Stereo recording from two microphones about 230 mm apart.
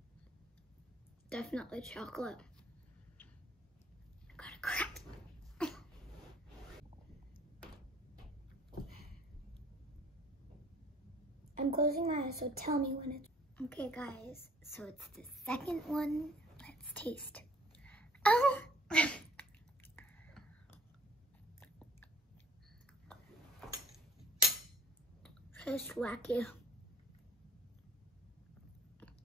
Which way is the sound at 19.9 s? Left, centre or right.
Centre.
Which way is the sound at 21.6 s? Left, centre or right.
Centre.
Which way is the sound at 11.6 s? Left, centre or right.
Right.